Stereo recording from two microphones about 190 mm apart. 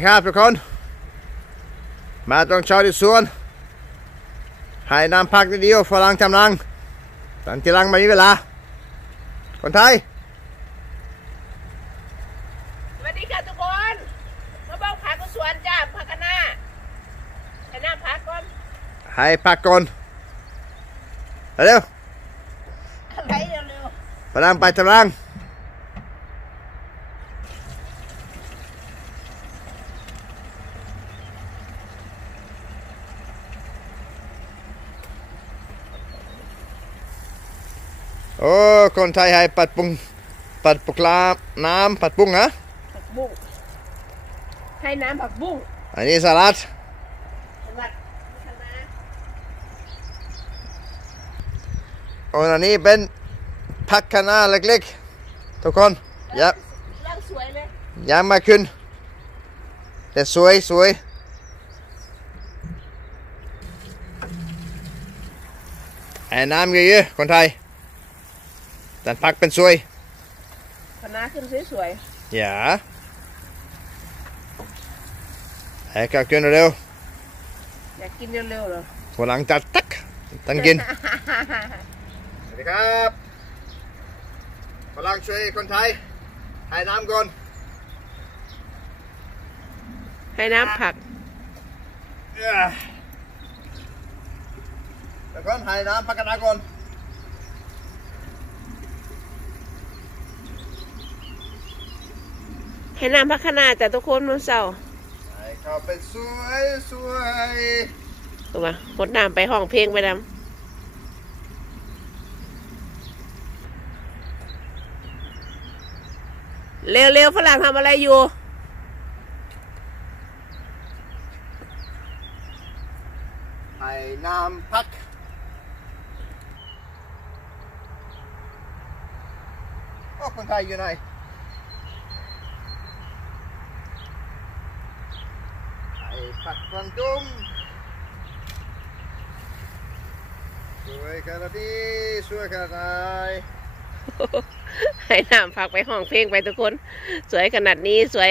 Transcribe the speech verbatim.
ครับทุกคนมาตรงเช้าที่สวนให้น้ำพักเดียวฝรั่งทำรังตอนที่รังไม่มีเวลาคนไทยสวัสดีค่ะทุกคนมาบ้องผักก็สวนจ้าผักกันหน้าให้น้ำพักก่อนให้พักก่อนเร็วอะไรเร็วฝรั่งไปทำรังโอ้คนไทยให้ปัดปุงปัดปุกลาน้ำปัดปุงฮะผักบุ้งให้น้ำผักบุ้งอันนี้สลัดสลัดโอ้อันนี้เป็นผักคะน้าเล็กๆทุกคนยังยังสวยเลยยังไม่ขึ้นแต่สวยสวยให้น้ำเยอะๆคนไทยแต่พักเป็นสวยคะน้าขึ้นสวยๆอย่าให้ข้าวกินเร็วอยากกินเร็วๆเหรอหัวหลังจัดตักตั้งกินสวัสดีครับกำลังช่วยคนไทยให้น้ำก่อนให้น้ำผักแล้วก็ให้น้ำผักกระดาษก่อนให้น้ำพักขนาดแต่ทุกคนมันเศร้าใส่เขาเป็นสวยสวยถูกไหมหดน้ำไปห้องเพลงไปดำเร็วๆฝรั่งทำอะไรอยู่ให้น้ำพักโอ้คนไทยอยู่ไหนผักกวางตุ้งสวยขนาดนี้สวยขนาดไหนให้น้ำผักไปห้องเพลงไปทุกคนสวยขนาดนี้สวย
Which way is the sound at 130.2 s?
10° left (ahead or behind).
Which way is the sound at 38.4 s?
Centre (ahead or behind).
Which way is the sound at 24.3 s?
15° left (ahead or behind).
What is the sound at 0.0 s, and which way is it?
Speech, 10° left (ahead or behind).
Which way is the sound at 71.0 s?
Centre (ahead or behind).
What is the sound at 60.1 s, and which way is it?
Speech, centre (ahead or behind).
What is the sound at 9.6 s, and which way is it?
Speech, 15° left (ahead or behind).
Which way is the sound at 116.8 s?
15° right (ahead or behind).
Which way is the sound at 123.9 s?
15° right (ahead or behind).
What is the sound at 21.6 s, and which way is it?
Speech, 15° left (ahead or behind).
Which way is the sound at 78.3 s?
Centre (ahead or behind).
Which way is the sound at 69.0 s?
5° right (ahead or behind).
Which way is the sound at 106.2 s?
5° right (ahead or behind).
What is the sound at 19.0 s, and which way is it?
Speech, 10° left (ahead or behind).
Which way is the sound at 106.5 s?
5° right (ahead or behind).